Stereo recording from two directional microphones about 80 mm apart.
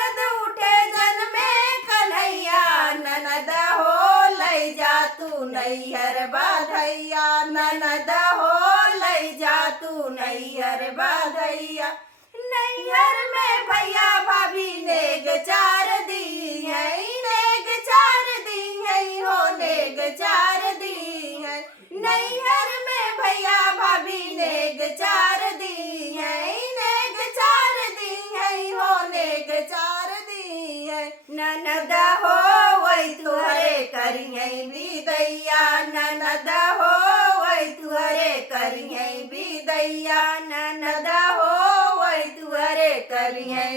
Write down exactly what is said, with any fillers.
उठे जन्मे कन्हैया ननद हो लई जा तू नैहर बधैया ननद हो लई जा तू नैहर बधैया नैहर में भैया भाभी नेग चार दी है नेग चार दी है हो नेग चार दी है नैहर में भैया भाभी नेग चार दी है नेग चार दी है हो नेग चार दी है ननद हो वही तुहरे करिए विदैया ननद हो वही तुहरे करिए विदैया ननद हो वही तुहरे करिए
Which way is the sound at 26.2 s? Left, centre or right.
Right.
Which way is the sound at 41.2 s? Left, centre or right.
Right.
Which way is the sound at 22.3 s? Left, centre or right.
Left.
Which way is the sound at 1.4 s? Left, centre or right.
Left.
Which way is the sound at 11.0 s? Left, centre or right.
Right.